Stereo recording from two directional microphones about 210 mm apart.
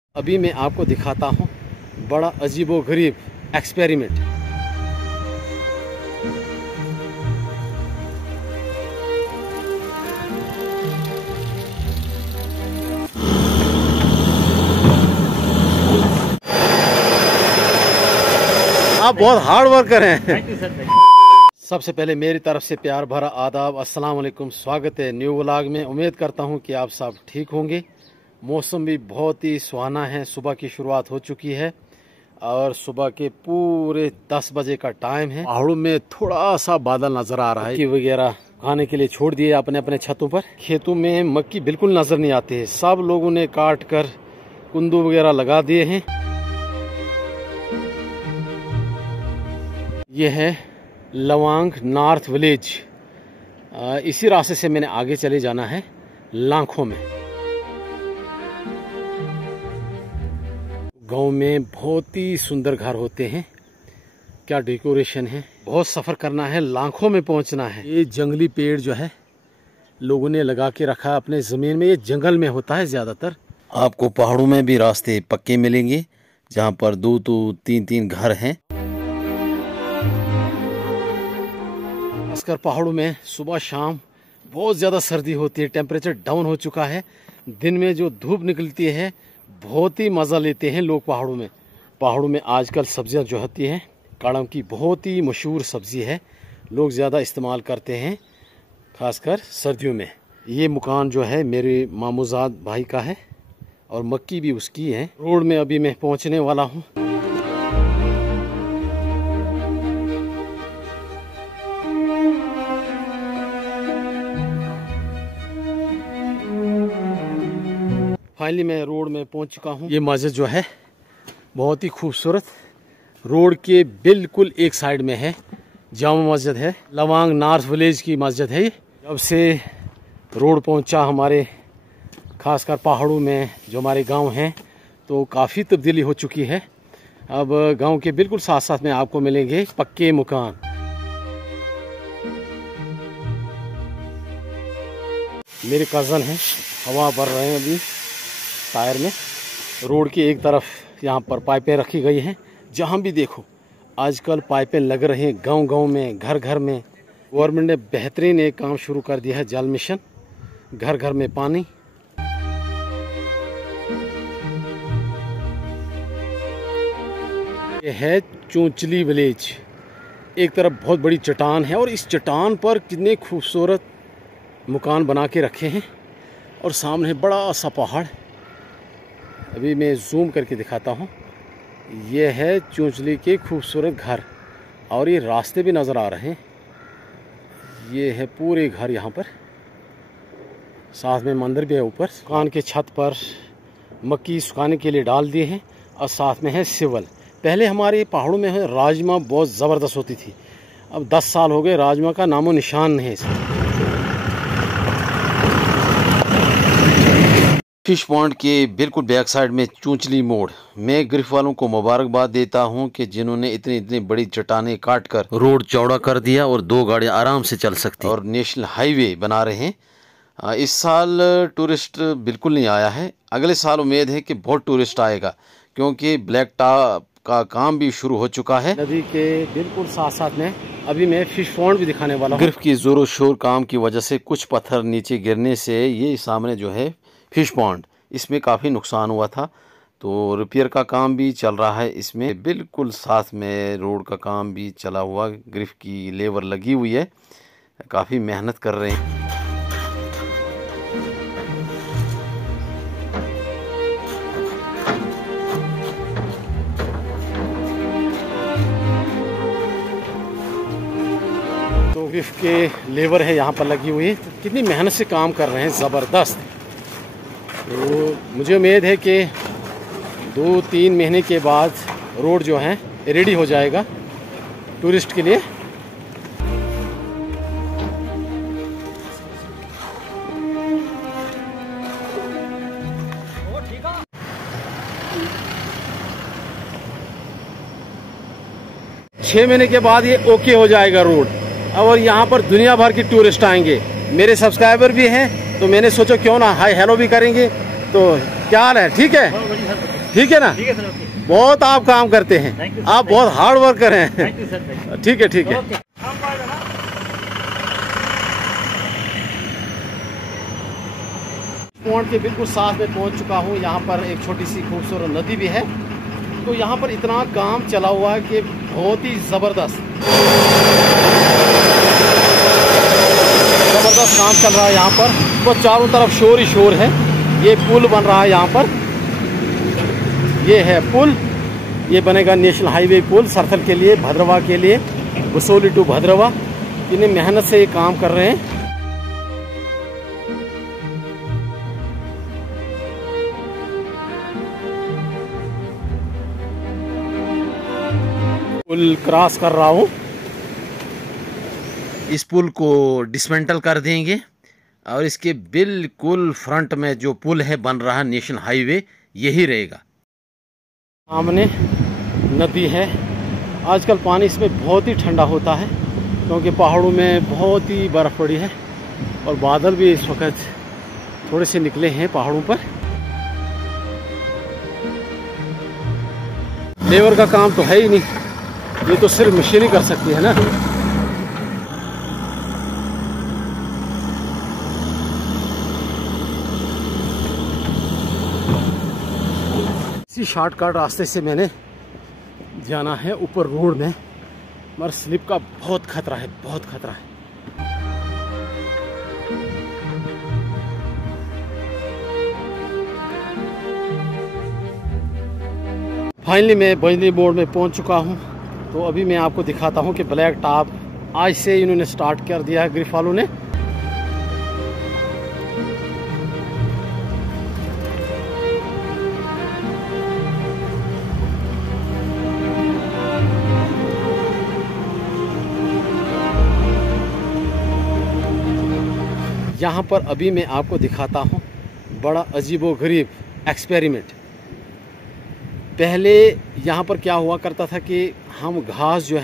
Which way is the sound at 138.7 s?
5° right (ahead or behind).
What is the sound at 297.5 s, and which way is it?
Vehicle, 45° right (ahead or behind).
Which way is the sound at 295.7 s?
5° left (ahead or behind).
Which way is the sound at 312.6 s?
Centre (ahead or behind).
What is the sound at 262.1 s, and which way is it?
Speech, centre (ahead or behind).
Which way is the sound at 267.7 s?
10° right (ahead or behind).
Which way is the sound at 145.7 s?
5° right (ahead or behind).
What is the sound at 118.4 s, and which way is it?
Speech, centre (ahead or behind).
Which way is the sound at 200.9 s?
Centre (ahead or behind).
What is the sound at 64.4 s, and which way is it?
Speech, 5° right (ahead or behind).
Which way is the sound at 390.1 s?
10° left (ahead or behind).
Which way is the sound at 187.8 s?
Centre (ahead or behind).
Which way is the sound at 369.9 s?
5° right (ahead or behind).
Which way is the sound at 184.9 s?
Centre (ahead or behind).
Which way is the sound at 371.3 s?
5° right (ahead or behind).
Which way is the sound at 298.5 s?
5° left (ahead or behind).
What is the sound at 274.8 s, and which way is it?
Speech, centre (ahead or behind).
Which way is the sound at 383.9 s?
15° left (ahead or behind).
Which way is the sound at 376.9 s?
Centre (ahead or behind).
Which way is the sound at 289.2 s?
5° right (ahead or behind).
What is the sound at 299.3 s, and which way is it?
Speech, 55° right (ahead or behind).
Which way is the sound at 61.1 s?
10° right (ahead or behind).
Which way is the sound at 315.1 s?
5° right (ahead or behind).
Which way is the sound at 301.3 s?
5° left (ahead or behind).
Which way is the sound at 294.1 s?
Centre (ahead or behind).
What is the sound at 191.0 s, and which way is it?
Speech, centre (ahead or behind).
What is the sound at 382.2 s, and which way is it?
Vehicle, 10° left (ahead or behind).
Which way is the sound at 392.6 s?
10° left (ahead or behind).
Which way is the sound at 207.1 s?
35° right (ahead or behind).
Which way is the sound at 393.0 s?
10° left (ahead or behind).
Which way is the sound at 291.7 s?
10° right (ahead or behind).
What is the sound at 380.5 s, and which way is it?
Vehicle, 15° left (ahead or behind).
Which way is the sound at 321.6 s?
5° right (ahead or behind).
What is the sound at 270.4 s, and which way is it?
Speech, centre (ahead or behind).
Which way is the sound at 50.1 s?
5° right (ahead or behind).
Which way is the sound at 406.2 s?
Centre (ahead or behind).